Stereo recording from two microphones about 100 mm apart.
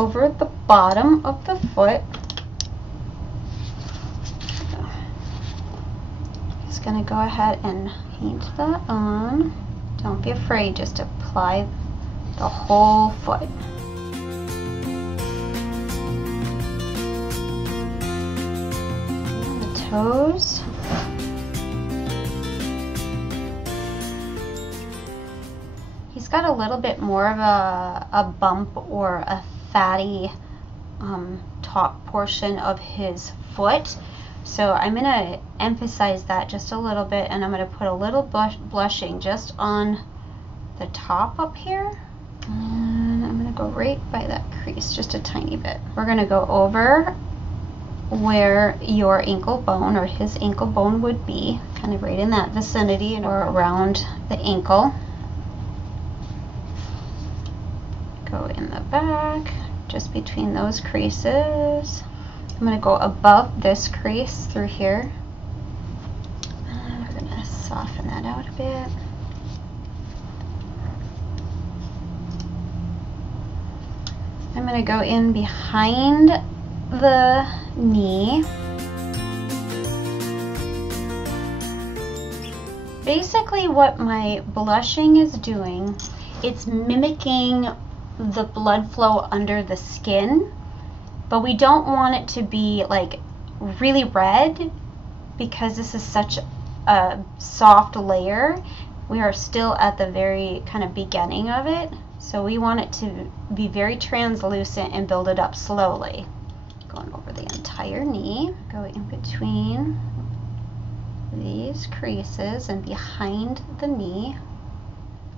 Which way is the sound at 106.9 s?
10° right (ahead or behind).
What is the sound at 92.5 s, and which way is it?
A woman's voice, 15° right (ahead or behind).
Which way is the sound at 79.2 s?
Centre (ahead or behind).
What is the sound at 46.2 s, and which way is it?
A woman's voice, 15° right (ahead or behind).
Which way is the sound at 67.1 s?
10° right (ahead or behind).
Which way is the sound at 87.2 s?
15° right (ahead or behind).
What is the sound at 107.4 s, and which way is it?
Speech, 30° right (ahead or behind).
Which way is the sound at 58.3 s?
10° right (ahead or behind).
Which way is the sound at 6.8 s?
15° right (ahead or behind).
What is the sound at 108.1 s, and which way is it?
A woman's voice, 15° right (ahead or behind).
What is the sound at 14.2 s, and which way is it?
Music, 5° left (ahead or behind).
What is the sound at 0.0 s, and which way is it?
A woman's voice, 15° right (ahead or behind).